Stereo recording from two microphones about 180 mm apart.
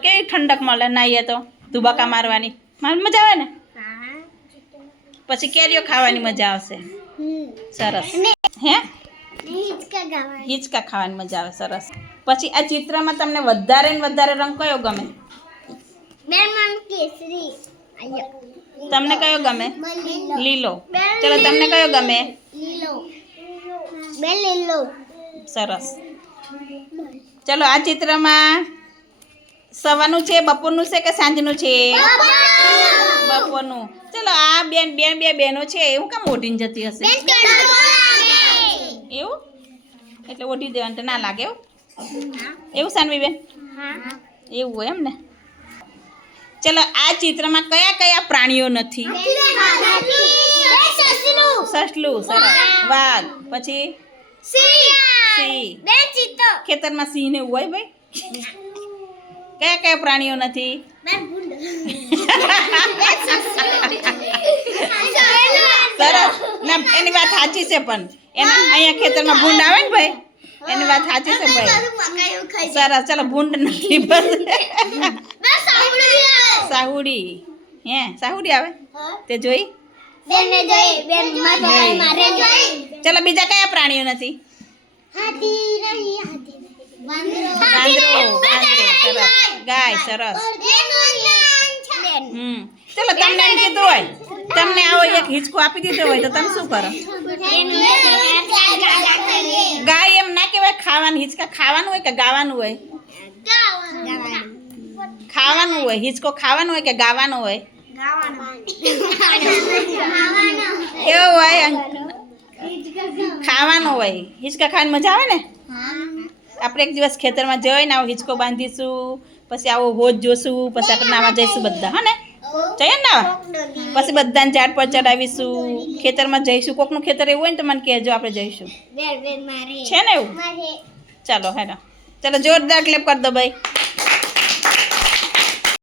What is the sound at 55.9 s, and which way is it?
A child's voice, 60° left (ahead or behind).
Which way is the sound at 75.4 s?
70° left (ahead or behind).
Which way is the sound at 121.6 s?
5° right (ahead or behind).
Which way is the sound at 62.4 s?
5° right (ahead or behind).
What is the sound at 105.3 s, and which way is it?
A woman's voice, centre (ahead or behind).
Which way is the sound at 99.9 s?
10° right (ahead or behind).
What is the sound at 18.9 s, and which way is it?
A woman's voice, 5° left (ahead or behind).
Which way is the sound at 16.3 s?
60° left (ahead or behind).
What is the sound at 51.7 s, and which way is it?
A woman's voice, 5° right (ahead or behind).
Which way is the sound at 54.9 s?
50° right (ahead or behind).